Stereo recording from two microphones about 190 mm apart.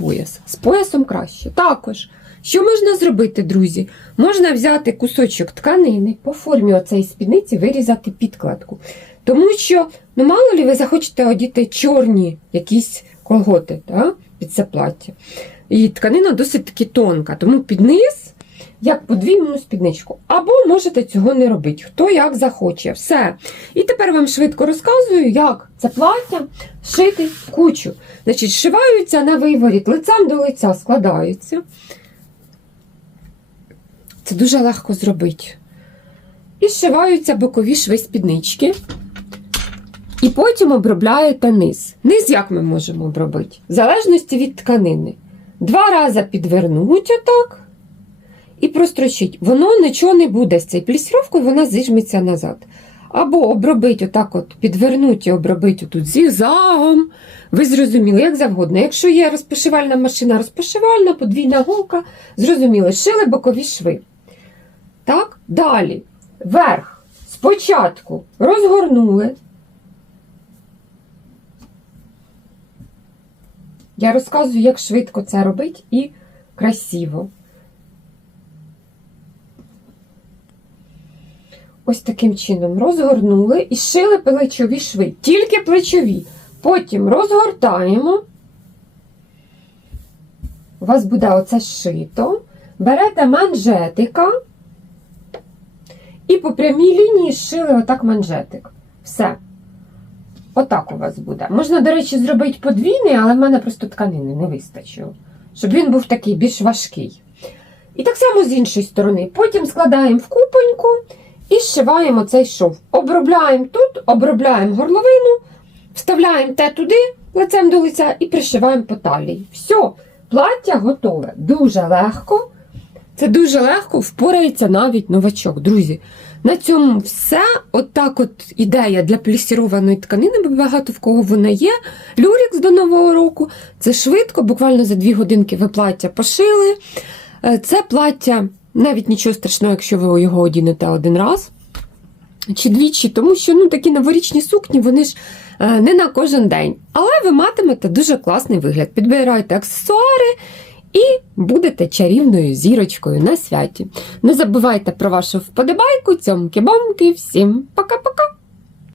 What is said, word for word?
пояс. З поясом краще. Також, що можна зробити, друзі? Можна взяти кусочок тканини, по формі оцеї спідниці вирізати підкладку. Тому що, ну мало ли ви захочете одіти чорні якісь колготи, так? Під це плаття. І тканина досить таки тонка, тому під низ, як подвійну спідничку. Або можете цього не робити, хто як захоче. Все. І тепер вам швидко розказую, як це плаття шити в кучу. Значить, шиваються на виворіт, лицем до лиця складаються. Це дуже легко зробити. І зшиваються бокові шви спіднички. І потім обробляєте низ. Низ як ми можемо обробити? В залежності від тканини. Два рази підвернуть отак і прострочить. Воно нічого не буде з цією плісіровкою, вона зіжметься назад. Або обробити отак от, підвернуть і обробити тут зігзагом. Ви зрозуміли, як завгодно. Якщо є розпошивальна машина, розпошивальна, подвійна голка, зрозуміли, шили бокові шви. Так, далі. Верх. Спочатку розгорнули. Я розказую, як швидко це робити і красиво. Ось таким чином розгорнули і шили плечові шви. Тільки плечові. Потім розгортаємо. У вас буде оце шито. Берете манжетика і по прямій лінії шили отак манжетик. Все. Отак у вас буде. Можна, до речі, зробити подвійний, але в мене просто тканини не вистачило. Щоб він був такий більш важкий. І так само з іншої сторони. Потім складаємо в купоньку і зшиваємо цей шов. Обробляємо тут, обробляємо горловину, вставляємо те туди, лицем до лиця і пришиваємо по талії. Все, плаття готове. Дуже легко. Це дуже легко впорається навіть новачок, друзі. На цьому все. От так от ідея для плісірованої тканини, бо багато в кого вона є. Люрекс до Нового року. Це швидко, буквально за дві годинки ви плаття пошили. Це плаття, навіть нічого страшного, якщо ви його одінете один раз чи двічі, тому що ну, такі новорічні сукні, вони ж не на кожен день. Але ви матимете дуже класний вигляд. Підбирайте аксесуари і будете чарівною зірочкою на святі. Не забувайте про вашу вподобайку, цьомки-бомки. Всім пока-пока!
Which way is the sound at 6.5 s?
30° left (ahead or behind).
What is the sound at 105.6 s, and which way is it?
Speech, 10° left (ahead or behind).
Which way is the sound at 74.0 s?
30° left (ahead or behind).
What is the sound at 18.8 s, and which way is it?
Speech, 30° left (ahead or behind).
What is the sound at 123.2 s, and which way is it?
A woman's voice, 50° left (ahead or behind).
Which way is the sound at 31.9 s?
60° left (ahead or behind).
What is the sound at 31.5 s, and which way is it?
A woman's voice, 65° left (ahead or behind).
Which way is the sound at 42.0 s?
55° left (ahead or behind).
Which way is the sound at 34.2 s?
55° left (ahead or behind).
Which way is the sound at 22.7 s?
50° left (ahead or behind).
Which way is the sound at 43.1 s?
30° left (ahead or behind).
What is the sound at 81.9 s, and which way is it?
Speech, 30° left (ahead or behind).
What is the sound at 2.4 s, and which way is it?
Speech, 50° left (ahead or behind).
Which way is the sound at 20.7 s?
50° left (ahead or behind).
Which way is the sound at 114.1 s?
35° left (ahead or behind).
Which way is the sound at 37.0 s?
60° left (ahead or behind).